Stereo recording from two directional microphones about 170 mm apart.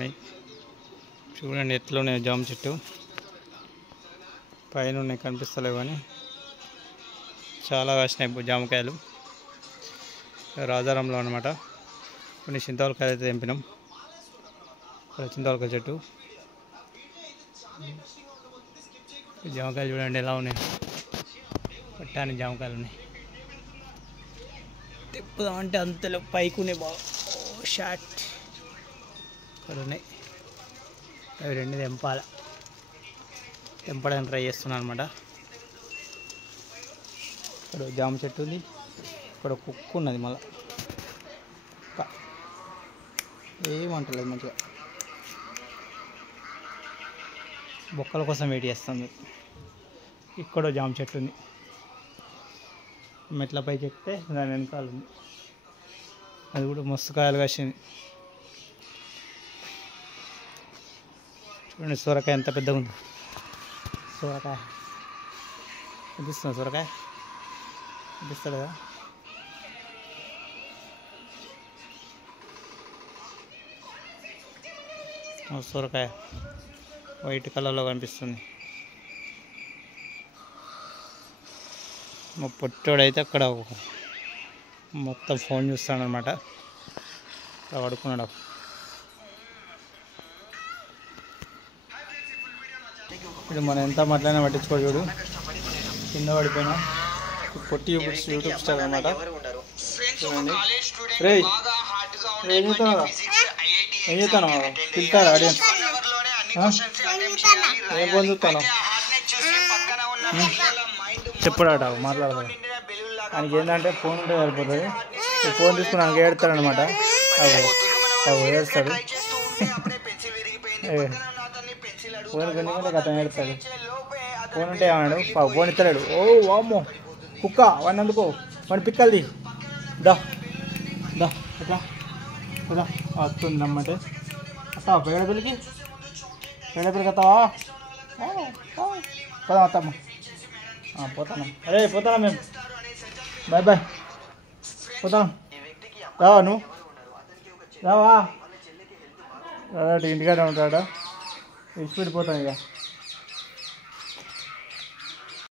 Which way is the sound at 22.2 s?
5° left (ahead or behind).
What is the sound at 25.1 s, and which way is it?
Speech, 5° left (ahead or behind).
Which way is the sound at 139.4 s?
25° right (ahead or behind).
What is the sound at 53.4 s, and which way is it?
Speech, 20° left (ahead or behind).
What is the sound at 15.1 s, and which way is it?
Speech, 20° left (ahead or behind).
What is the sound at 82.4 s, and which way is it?
Speech, 5° right (ahead or behind).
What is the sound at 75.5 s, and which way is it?
Speech, 10° left (ahead or behind).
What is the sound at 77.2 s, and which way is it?
Speech, 10° left (ahead or behind).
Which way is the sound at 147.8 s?
30° right (ahead or behind).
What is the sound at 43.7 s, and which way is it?
Speech, 30° left (ahead or behind).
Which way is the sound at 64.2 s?
35° left (ahead or behind).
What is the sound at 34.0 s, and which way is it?
Speech, 10° left (ahead or behind).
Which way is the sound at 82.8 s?
25° right (ahead or behind).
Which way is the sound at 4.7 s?
15° left (ahead or behind).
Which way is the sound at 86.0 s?
5° right (ahead or behind).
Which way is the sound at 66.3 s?
20° left (ahead or behind).